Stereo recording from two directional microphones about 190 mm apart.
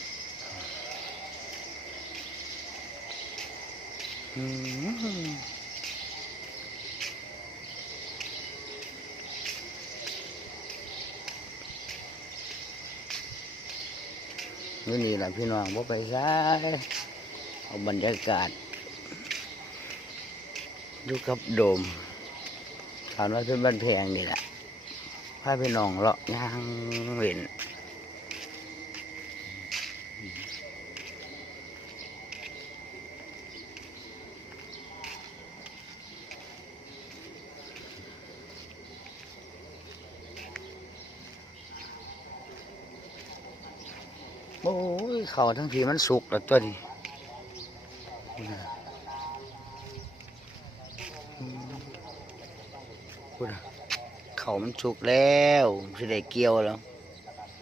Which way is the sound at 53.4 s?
5° left (ahead or behind).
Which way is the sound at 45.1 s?
25° left (ahead or behind).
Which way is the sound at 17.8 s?
25° left (ahead or behind).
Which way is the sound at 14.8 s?
20° left (ahead or behind).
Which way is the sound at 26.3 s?
15° left (ahead or behind).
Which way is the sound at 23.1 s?
20° left (ahead or behind).